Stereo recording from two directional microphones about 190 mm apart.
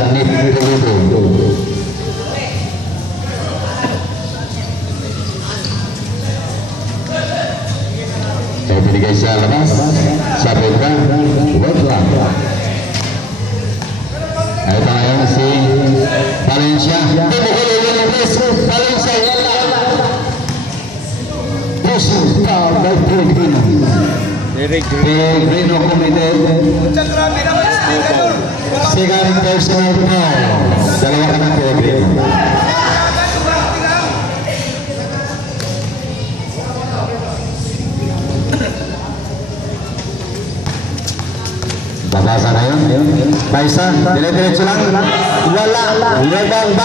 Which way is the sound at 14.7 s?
55° left (ahead or behind).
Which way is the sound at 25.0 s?
55° left (ahead or behind).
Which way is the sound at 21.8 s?
55° left (ahead or behind).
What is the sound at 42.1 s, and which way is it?
Speech, 20° left (ahead or behind).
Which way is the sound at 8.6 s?
50° left (ahead or behind).